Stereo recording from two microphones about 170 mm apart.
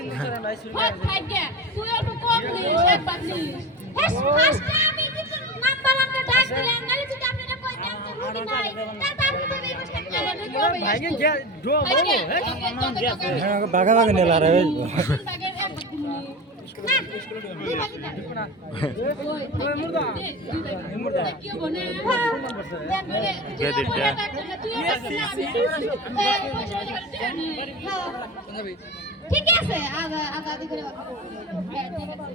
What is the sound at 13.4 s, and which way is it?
A man's voice, 60° right (ahead or behind).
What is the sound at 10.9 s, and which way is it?
A man's voice, 80° left.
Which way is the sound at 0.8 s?
20° left (ahead or behind).